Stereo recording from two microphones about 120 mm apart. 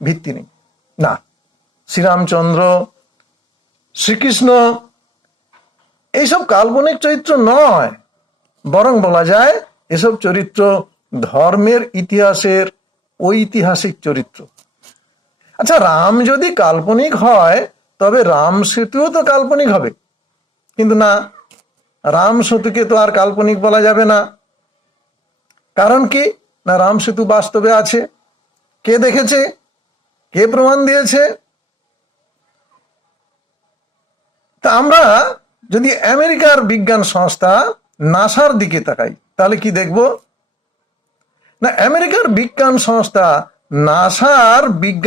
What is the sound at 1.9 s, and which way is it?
Speech, 40° left (ahead or behind).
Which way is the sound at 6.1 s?
40° left (ahead or behind).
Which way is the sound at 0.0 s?
35° left (ahead or behind).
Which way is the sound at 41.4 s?
40° left (ahead or behind).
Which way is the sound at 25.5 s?
40° left (ahead or behind).